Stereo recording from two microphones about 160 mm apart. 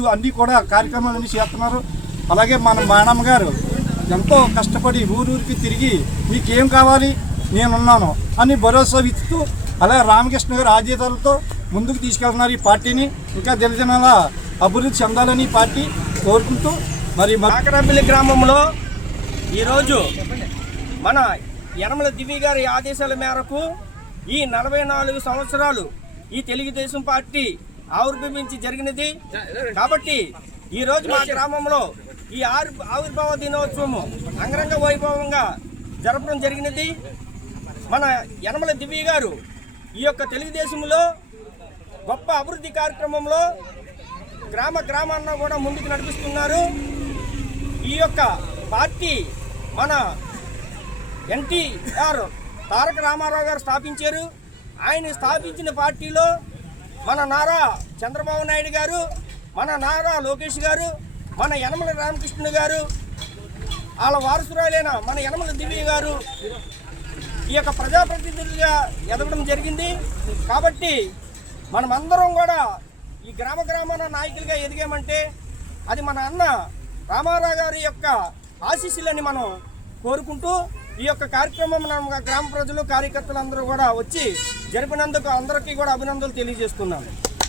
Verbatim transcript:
అన్నీ కూడా కార్యక్రమాలన్నీ చేస్తున్నారు. అలాగే మన మేడం గారు ఎంతో కష్టపడి ఊరూరికి తిరిగి మీకేం కావాలి నేనున్నాను అని భరోసా ఇస్తూ అలాగే రామకృష్ణ గారు ఆదేశాలతో ముందుకు తీసుకెళ్తున్నారు. ఈ పార్టీని ఇంకా దినదినాల అభివృద్ధి చెందాలని ఈ పార్టీ కోరుకుంటూ మరి కాకరాపల్లి గ్రామంలో ఈరోజు మన యనమల దివి గారి ఆదేశాల మేరకు ఈ నలభై నాలుగు సంవత్సరాలు ఈ తెలుగుదేశం పార్టీ ఆవిర్భవించి జరిగినది. కాబట్టి ఈరోజు మా గ్రామంలో ఈ ఆవిర్భావ దినోత్సవం అంగరంగ వైభవంగా జరపడం జరిగినది. మన యనమల దివి గారు ఈ యొక్క తెలుగుదేశంలో గొప్ప అభివృద్ధి కార్యక్రమంలో గ్రామ గ్రామాల్లో కూడా ముందుకు నడిపిస్తున్నారు. ఈ యొక్క పార్టీ మన ఎన్టీఆర్ తారక రామారావు గారు స్థాపించారు. ఆయన స్థాపించిన పార్టీలో మన నారా చంద్రబాబు నాయుడు గారు, మన నారా లోకేష్ గారు, మన యనమల రామకృష్ణ గారు, వాళ్ళ వారసురాలైన మన యనమల దివి గారు ఈ యొక్క ప్రజాప్రతినిధులుగా ఎదగడం జరిగింది. కాబట్టి మనమందరం కూడా ఈ గ్రామ గ్రామాల నాయకులుగా ఎదిగామంటే అది మన అన్న రామారావు గారి యొక్క ఆశీస్సులని మనం కోరుకుంటూ ఈ యొక్క కార్యక్రమం గ్రామ ప్రజలు కార్యకర్తలు అందరూ కూడా వచ్చి జరిపినందుకు అందరికీ కూడా అభినందనలు తెలియజేస్తున్నాను.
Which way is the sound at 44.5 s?
40° left (ahead or behind).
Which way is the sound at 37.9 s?
40° left (ahead or behind).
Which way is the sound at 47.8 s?
40° left (ahead or behind).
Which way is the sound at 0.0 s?
45° left (ahead or behind).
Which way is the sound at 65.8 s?
35° left (ahead or behind).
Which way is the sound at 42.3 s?
45° left (ahead or behind).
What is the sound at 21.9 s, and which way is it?
A man's voice, 40° left (ahead or behind).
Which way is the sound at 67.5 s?
40° left (ahead or behind).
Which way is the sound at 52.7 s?
40° left (ahead or behind).